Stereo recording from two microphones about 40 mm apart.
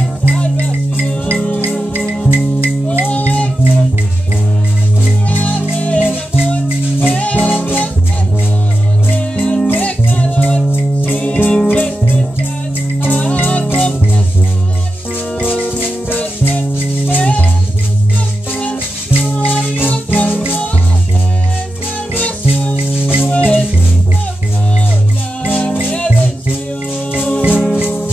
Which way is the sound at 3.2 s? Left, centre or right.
Left.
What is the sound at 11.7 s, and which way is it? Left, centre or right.
Music, left.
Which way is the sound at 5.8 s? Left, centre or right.
Left.